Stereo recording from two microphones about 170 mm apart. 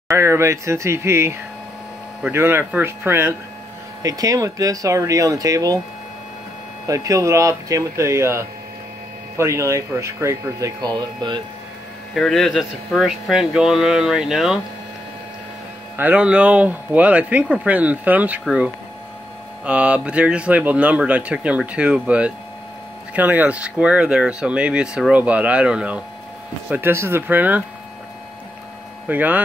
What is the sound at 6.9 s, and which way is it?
Speech, 20° right (ahead or behind).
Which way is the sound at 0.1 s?
15° right (ahead or behind).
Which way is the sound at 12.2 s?
Centre (ahead or behind).